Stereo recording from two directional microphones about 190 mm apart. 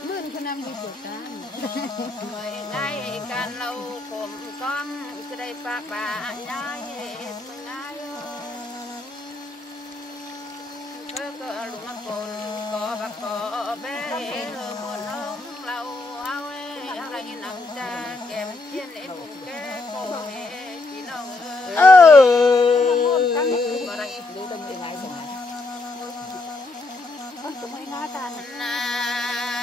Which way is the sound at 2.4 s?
5° left (ahead or behind).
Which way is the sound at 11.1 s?
Centre (ahead or behind).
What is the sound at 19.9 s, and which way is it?
Music, 25° left (ahead or behind).